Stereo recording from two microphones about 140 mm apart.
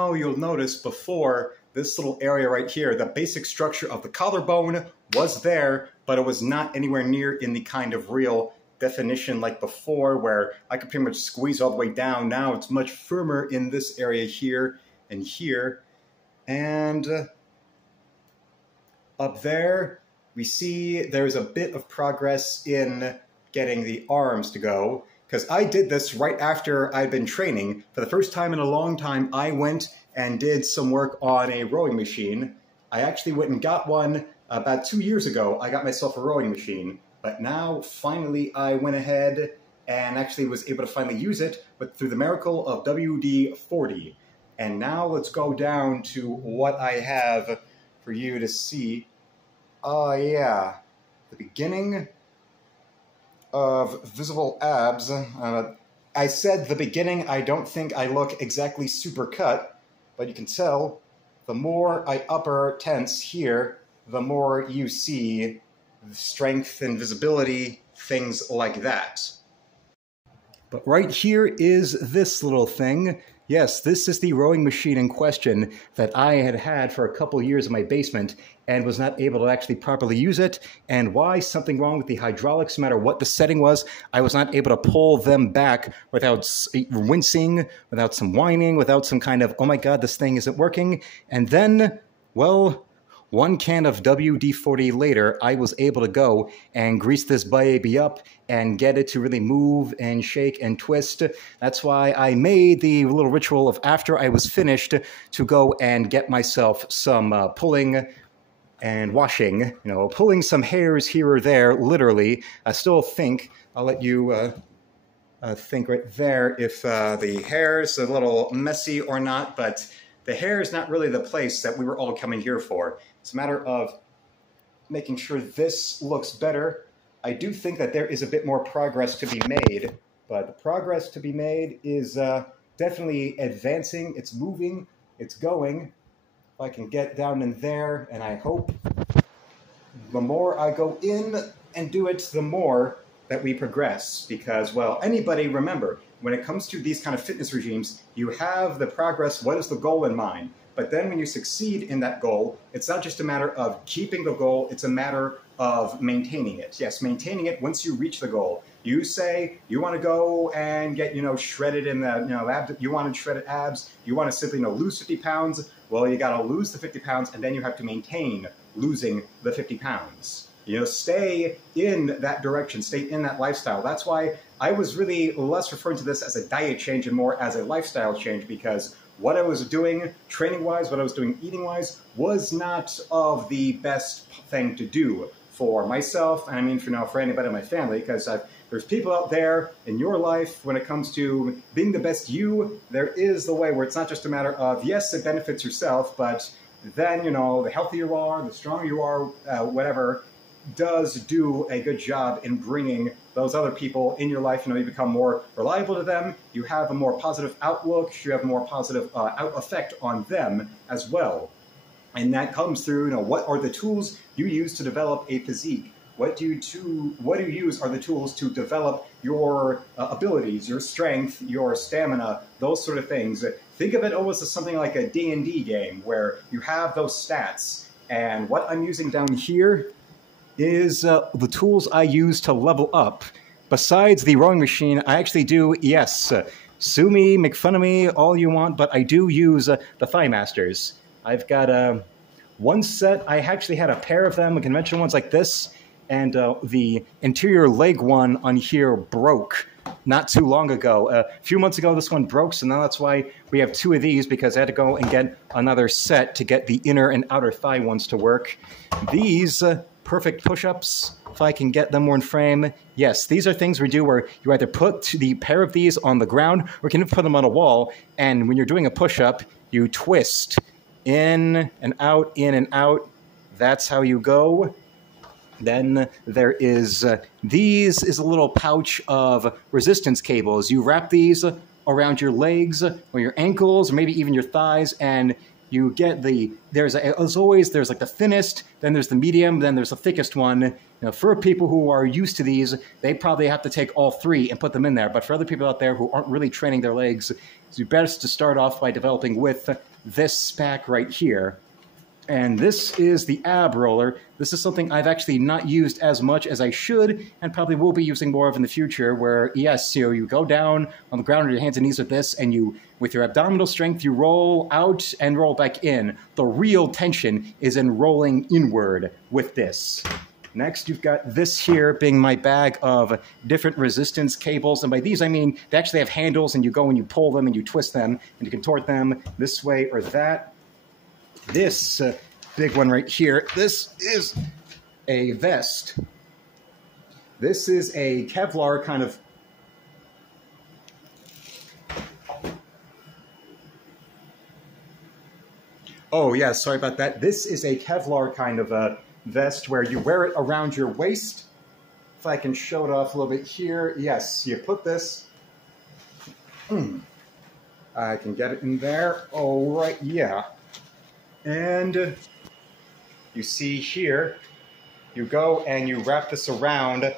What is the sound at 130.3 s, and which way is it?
Speech, 5° left (ahead or behind).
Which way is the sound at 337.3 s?
25° right (ahead or behind).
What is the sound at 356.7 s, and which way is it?
Speech, 25° right (ahead or behind).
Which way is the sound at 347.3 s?
25° right (ahead or behind).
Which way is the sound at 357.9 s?
20° right (ahead or behind).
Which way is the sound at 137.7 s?
20° left (ahead or behind).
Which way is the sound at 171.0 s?
5° right (ahead or behind).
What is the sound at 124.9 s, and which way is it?
Speech, centre (ahead or behind).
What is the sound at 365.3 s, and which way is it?
Speech, 10° left (ahead or behind).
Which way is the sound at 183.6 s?
5° right (ahead or behind).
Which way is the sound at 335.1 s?
90° right.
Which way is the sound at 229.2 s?
40° right (ahead or behind).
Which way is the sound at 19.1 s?
5° left (ahead or behind).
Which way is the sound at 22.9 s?
10° left (ahead or behind).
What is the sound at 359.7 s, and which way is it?
Speech, 5° right (ahead or behind).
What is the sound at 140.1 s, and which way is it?
Speech, centre (ahead or behind).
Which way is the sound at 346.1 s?
20° right (ahead or behind).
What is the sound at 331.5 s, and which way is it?
Speech, 90° right.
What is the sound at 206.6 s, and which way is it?
Speech, 5° right (ahead or behind).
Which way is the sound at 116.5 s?
Centre (ahead or behind).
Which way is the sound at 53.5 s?
5° right (ahead or behind).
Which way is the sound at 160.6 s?
5° right (ahead or behind).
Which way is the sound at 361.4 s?
15° right (ahead or behind).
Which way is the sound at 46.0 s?
5° right (ahead or behind).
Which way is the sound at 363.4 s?
5° left (ahead or behind).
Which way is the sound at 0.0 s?
5° right (ahead or behind).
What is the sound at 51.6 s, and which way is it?
Speech, 5° right (ahead or behind).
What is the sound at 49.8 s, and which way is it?
Speech, 5° right (ahead or behind).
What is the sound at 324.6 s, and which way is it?
Speech, 90° right.